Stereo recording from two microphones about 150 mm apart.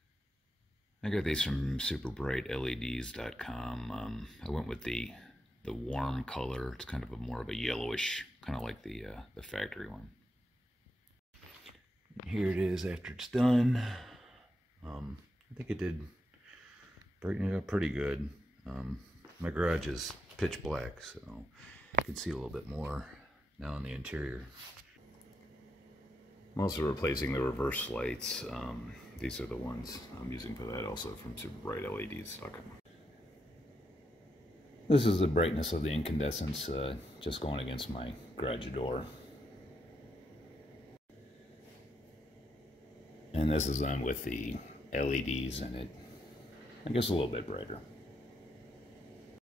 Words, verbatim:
I got these from super bright L E Ds dot com. Um, I went with the the warm color. It's kind of a more of a yellowish, kind of like the uh, the factory one. Here it is after it's done. Um, I think it did pretty, you know, pretty good. Um, my garage is pitch black, so you can see a little bit more now in the interior. I'm also replacing the reverse lights. Um, these are the ones I'm using for that, also from super bright L E Ds dot com. This is the brightness of the incandescents, uh, just going against my garage door. And this is on with the L E Ds, and it, I guess, a little bit brighter.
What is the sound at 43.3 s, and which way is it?
Speech, 45° left (ahead or behind).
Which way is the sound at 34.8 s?
40° left (ahead or behind).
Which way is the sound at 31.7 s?
15° left (ahead or behind).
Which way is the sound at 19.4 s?
5° right (ahead or behind).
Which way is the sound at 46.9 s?
35° left (ahead or behind).